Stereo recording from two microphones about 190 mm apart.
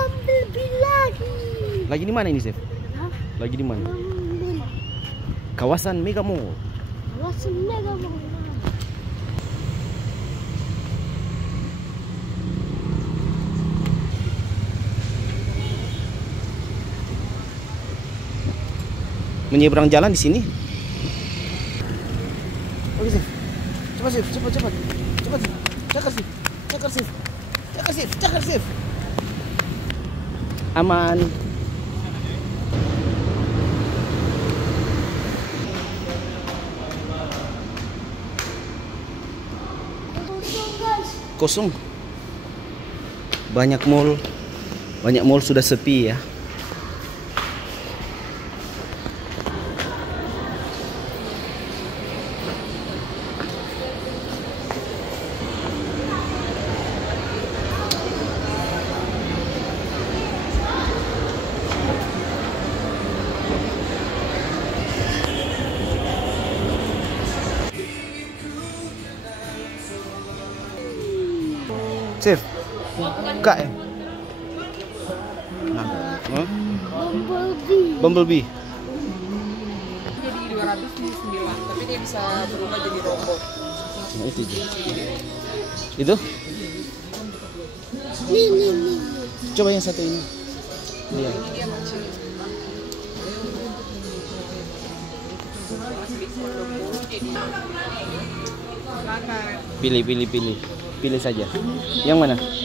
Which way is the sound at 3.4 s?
10° left (ahead or behind).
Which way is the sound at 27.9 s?
40° left (ahead or behind).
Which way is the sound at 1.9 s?
5° left (ahead or behind).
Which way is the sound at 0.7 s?
20° left (ahead or behind).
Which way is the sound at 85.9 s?
10° left (ahead or behind).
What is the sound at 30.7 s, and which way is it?
Speech, 10° left (ahead or behind).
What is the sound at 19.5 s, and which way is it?
Speech, 5° right (ahead or behind).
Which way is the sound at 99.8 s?
5° left (ahead or behind).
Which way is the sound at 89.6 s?
25° left (ahead or behind).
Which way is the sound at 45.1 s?
15° left (ahead or behind).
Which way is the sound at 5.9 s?
15° left (ahead or behind).